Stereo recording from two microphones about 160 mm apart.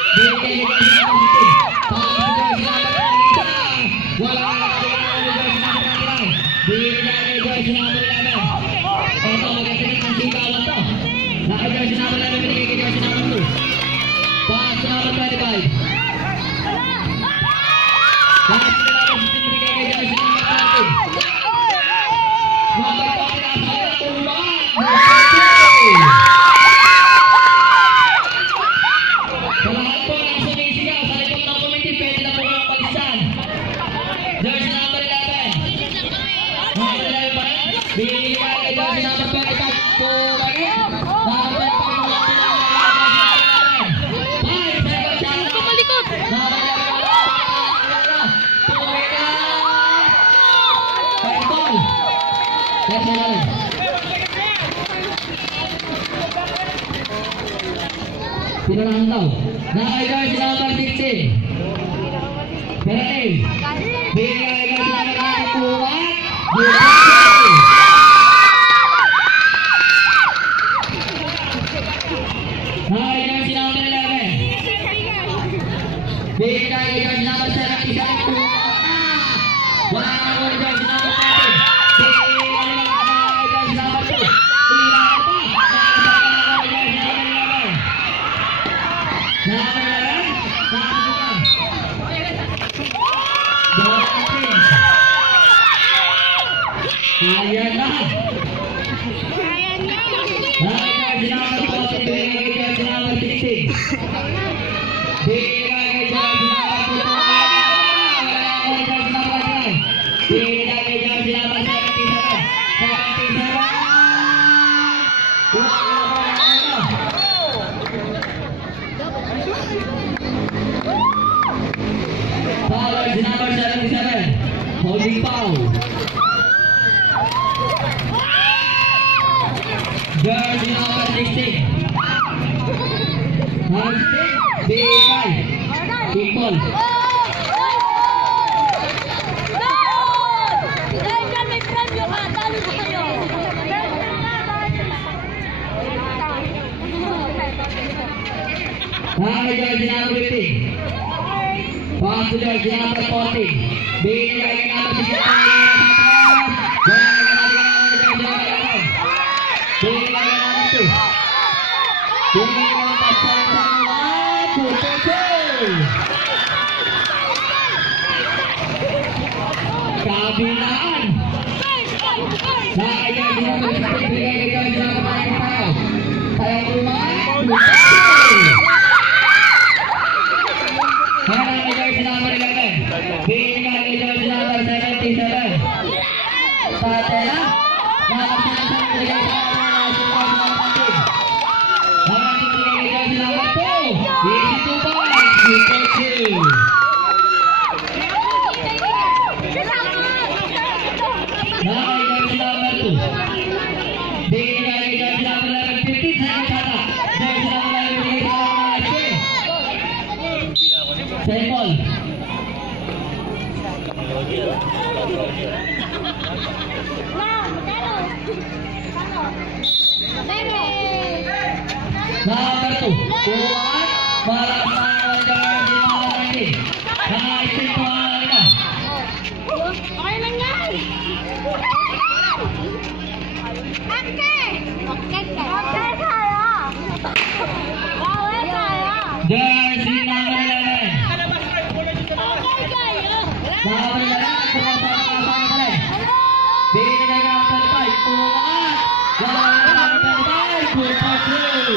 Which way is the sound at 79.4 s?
35° left (ahead or behind).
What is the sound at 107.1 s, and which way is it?
Crowd, 5° right (ahead or behind).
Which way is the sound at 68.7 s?
Centre (ahead or behind).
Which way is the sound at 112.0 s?
45° left (ahead or behind).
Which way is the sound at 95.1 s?
45° left (ahead or behind).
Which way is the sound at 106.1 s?
Centre (ahead or behind).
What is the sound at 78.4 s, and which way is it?
Crowd, 35° left (ahead or behind).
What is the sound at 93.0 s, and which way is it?
Crowd, 50° left (ahead or behind).